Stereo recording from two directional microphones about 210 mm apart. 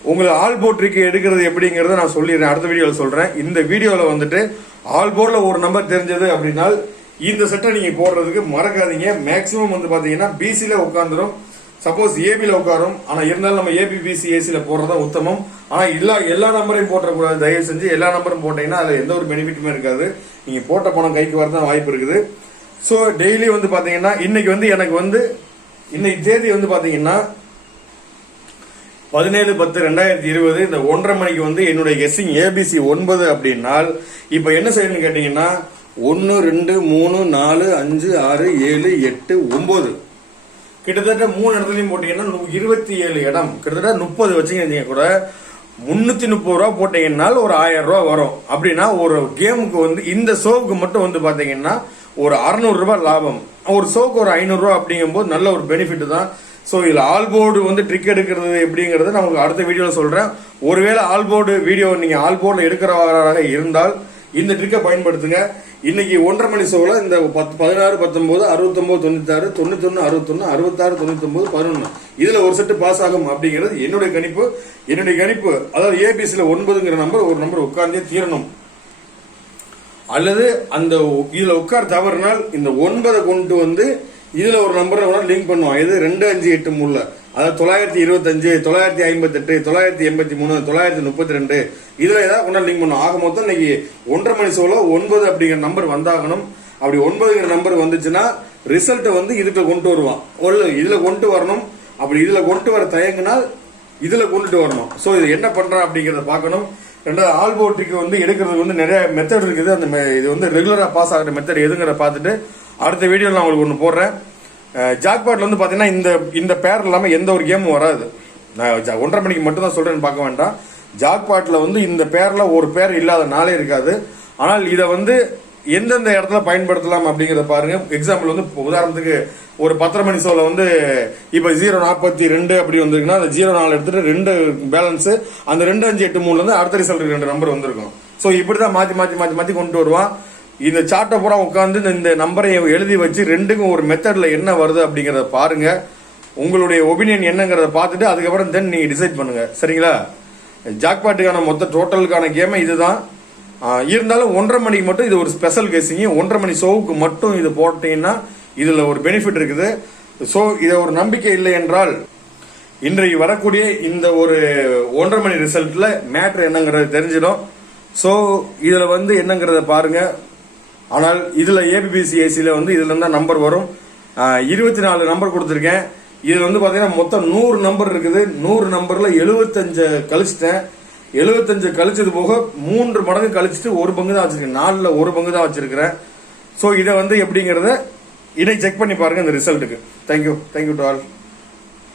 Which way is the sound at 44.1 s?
Centre (ahead or behind).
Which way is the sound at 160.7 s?
20° right (ahead or behind).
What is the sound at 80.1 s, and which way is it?
A man's voice, 5° right (ahead or behind).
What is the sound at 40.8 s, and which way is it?
A man's voice, 35° right (ahead or behind).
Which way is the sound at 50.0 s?
Centre (ahead or behind).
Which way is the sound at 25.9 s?
20° right (ahead or behind).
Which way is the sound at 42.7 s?
20° right (ahead or behind).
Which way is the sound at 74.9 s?
55° right (ahead or behind).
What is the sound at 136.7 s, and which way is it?
A man's voice, 10° right (ahead or behind).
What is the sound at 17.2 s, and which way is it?
A man's voice, 10° right (ahead or behind).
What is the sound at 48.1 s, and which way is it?
A man's voice, 10° left (ahead or behind).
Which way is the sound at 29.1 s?
10° left (ahead or behind).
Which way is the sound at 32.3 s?
15° right (ahead or behind).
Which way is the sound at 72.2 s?
55° right (ahead or behind).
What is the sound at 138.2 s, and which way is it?
A man's voice, 10° right (ahead or behind).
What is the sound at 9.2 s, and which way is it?
A man's voice, 35° right (ahead or behind).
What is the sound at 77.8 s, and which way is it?
A man's voice, 35° right (ahead or behind).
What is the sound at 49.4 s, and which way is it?
A man's voice, 15° right (ahead or behind).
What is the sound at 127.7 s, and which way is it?
A man's voice, centre (ahead or behind).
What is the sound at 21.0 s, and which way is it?
A man's voice, 25° right (ahead or behind).